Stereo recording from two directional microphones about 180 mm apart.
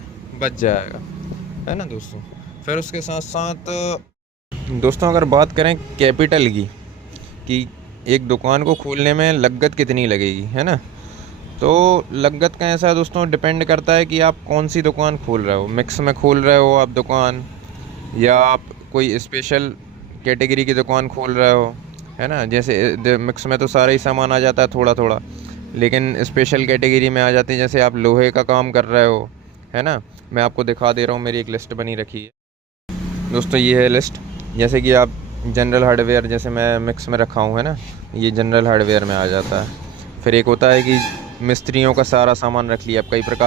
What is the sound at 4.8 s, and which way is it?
A man's voice, 15° right (ahead or behind).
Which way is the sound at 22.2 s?
40° right (ahead or behind).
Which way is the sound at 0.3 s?
45° left (ahead or behind).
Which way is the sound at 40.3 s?
40° right (ahead or behind).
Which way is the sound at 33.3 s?
5° right (ahead or behind).